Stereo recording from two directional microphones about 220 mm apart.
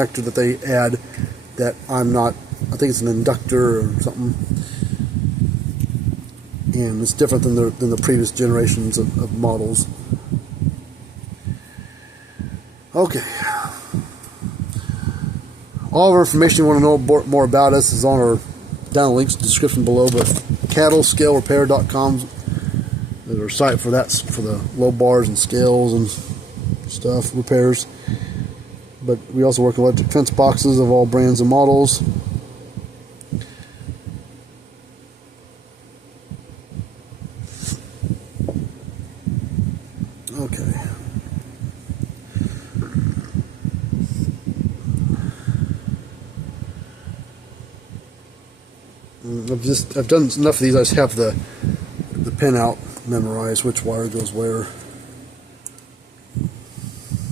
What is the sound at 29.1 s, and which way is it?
Speech, 15° right (ahead or behind).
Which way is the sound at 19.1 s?
25° right (ahead or behind).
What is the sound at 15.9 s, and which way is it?
Speech, 15° right (ahead or behind).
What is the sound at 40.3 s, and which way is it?
Speech, 15° right (ahead or behind).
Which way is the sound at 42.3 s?
15° right (ahead or behind).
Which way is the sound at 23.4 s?
Centre (ahead or behind).